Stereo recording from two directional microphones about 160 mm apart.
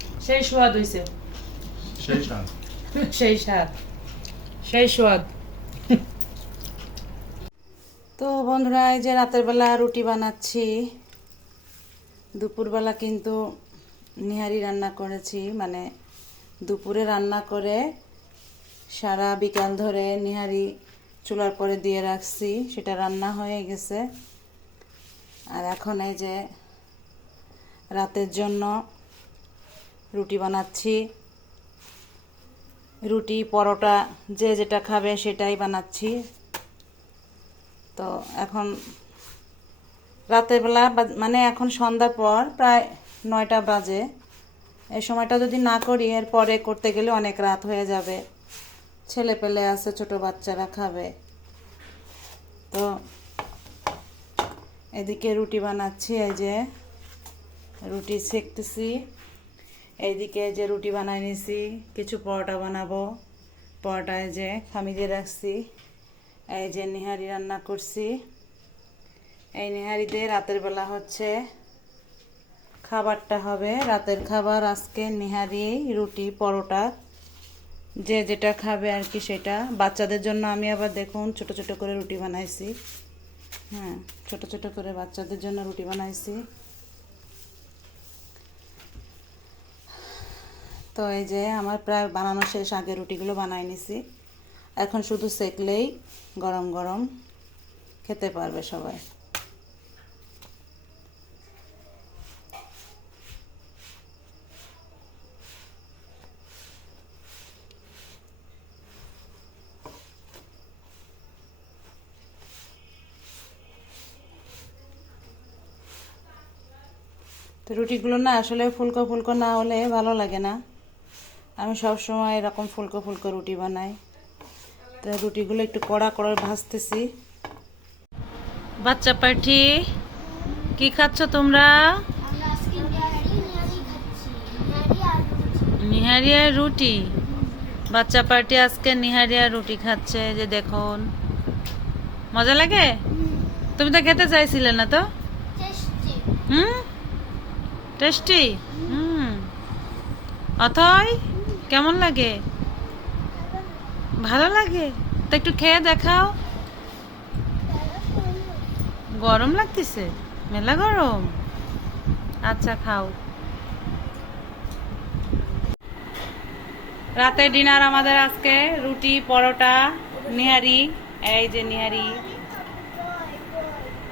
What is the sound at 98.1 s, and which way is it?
Speech, 20° left (ahead or behind).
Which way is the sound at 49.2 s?
25° left (ahead or behind).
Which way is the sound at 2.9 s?
90° right.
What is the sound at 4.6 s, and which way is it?
Speech, 65° right (ahead or behind).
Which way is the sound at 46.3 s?
5° left (ahead or behind).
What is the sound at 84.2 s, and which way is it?
A woman's voice, 20° left (ahead or behind).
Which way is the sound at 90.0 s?
25° left (ahead or behind).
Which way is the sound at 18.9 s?
25° left (ahead or behind).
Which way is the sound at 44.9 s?
20° left (ahead or behind).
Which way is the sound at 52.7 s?
15° left (ahead or behind).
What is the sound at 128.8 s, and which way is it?
A woman's voice, centre (ahead or behind).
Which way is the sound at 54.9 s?
15° left (ahead or behind).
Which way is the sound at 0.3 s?
75° right (ahead or behind).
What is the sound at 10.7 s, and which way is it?
Speech, 15° left (ahead or behind).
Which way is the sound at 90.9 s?
20° left (ahead or behind).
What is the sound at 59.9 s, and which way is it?
Speech, 15° left (ahead or behind).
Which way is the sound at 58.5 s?
30° left (ahead or behind).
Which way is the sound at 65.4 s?
15° left (ahead or behind).